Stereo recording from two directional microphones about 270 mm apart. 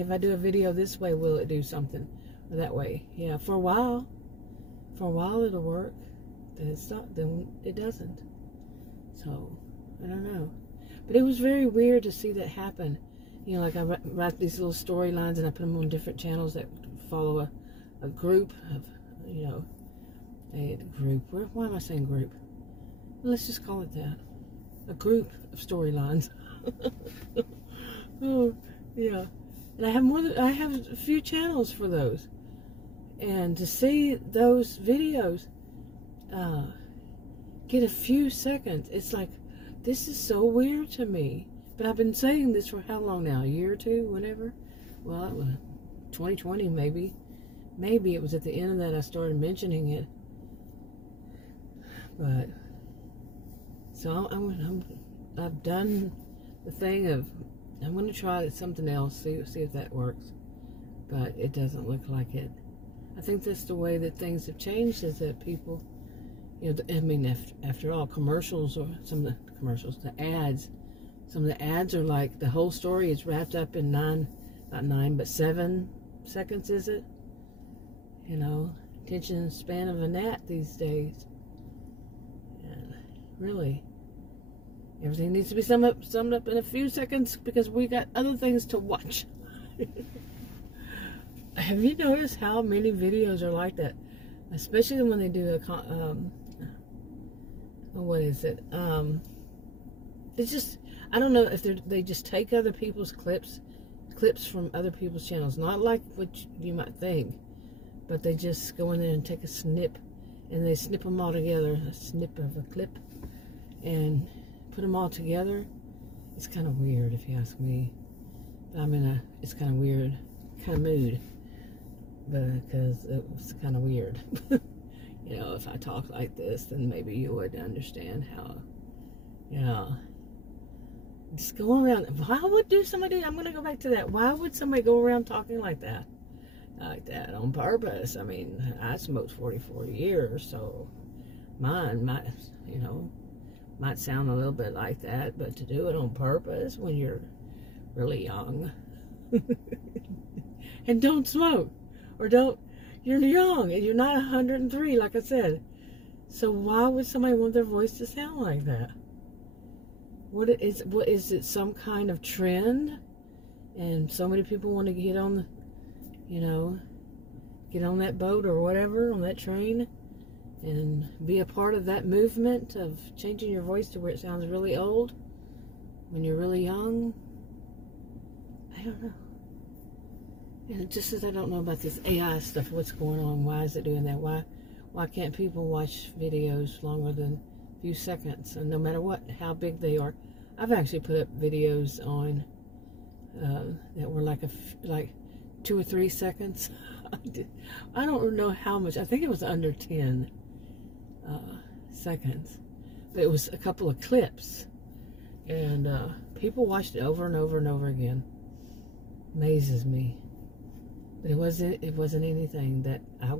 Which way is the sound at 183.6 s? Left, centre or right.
Right.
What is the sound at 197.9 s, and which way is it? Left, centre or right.
Speech, centre.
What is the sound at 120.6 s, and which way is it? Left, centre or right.
Speech, right.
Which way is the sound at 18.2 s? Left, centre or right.
Right.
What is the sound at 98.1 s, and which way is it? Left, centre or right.
Speech, right.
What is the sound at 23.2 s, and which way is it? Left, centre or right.
Speech, centre.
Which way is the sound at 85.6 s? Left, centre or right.
Right.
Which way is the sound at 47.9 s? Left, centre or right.
Right.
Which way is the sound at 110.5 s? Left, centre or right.
Right.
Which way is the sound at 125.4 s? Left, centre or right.
Right.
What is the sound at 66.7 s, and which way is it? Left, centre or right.
Speech, right.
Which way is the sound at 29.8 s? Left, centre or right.
Right.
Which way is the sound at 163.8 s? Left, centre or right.
Right.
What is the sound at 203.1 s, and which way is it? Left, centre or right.
Speech, right.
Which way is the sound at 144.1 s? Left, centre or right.
Right.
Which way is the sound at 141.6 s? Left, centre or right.
Right.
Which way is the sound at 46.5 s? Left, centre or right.
Right.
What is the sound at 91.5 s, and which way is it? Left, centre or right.
Speech, right.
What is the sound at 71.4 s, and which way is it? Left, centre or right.
Speech, centre.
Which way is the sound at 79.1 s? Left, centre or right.
Right.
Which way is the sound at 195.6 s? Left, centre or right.
Right.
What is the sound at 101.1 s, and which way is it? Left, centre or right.
Speech, right.